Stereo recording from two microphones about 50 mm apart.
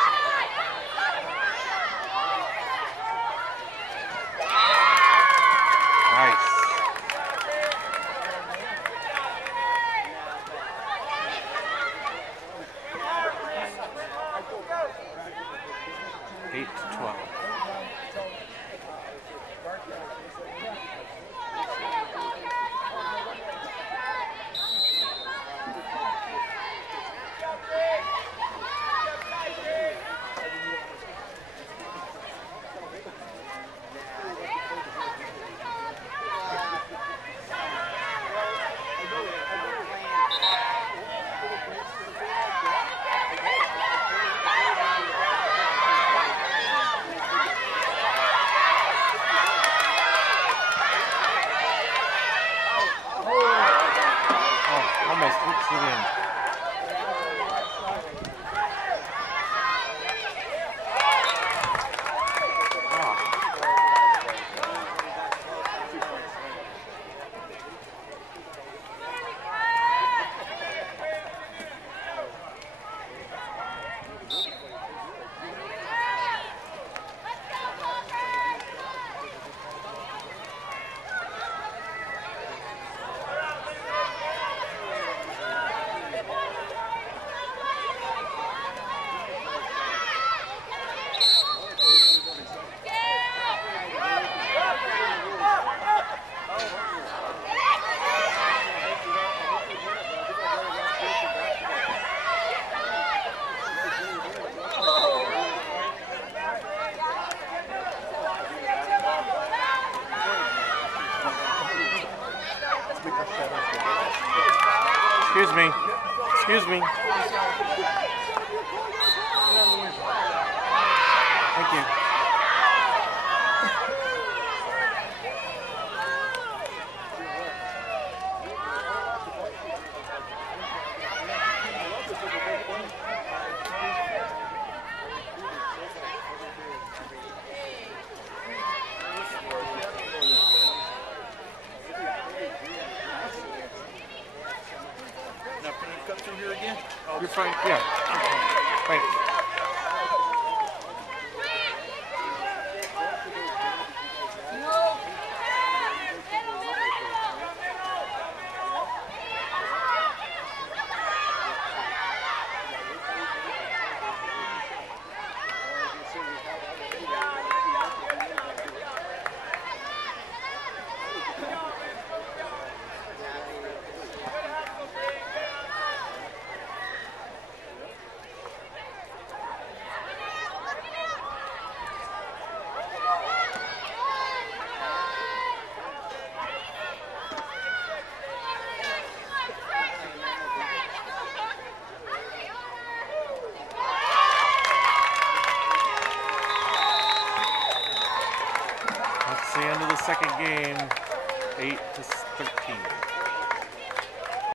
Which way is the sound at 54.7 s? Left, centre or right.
Right.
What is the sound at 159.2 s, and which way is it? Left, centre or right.
Run, centre.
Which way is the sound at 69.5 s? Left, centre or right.
Centre.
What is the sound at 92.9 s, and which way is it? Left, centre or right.
Run, centre.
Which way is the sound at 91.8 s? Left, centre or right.
Centre.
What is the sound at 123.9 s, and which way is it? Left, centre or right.
Run, left.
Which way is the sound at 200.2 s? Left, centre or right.
Centre.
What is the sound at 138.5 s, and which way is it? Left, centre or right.
Run, left.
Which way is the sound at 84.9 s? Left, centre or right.
Left.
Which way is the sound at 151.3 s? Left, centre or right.
Centre.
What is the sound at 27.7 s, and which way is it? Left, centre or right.
Run, right.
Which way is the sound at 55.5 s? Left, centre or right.
Left.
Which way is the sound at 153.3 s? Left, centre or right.
Left.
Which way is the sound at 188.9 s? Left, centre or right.
Right.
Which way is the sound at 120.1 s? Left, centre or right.
Centre.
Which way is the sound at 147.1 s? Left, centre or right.
Right.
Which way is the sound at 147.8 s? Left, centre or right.
Centre.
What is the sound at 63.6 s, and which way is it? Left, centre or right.
Run, centre.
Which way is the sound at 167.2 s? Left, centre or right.
Right.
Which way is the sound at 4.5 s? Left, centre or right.
Right.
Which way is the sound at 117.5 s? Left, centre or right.
Centre.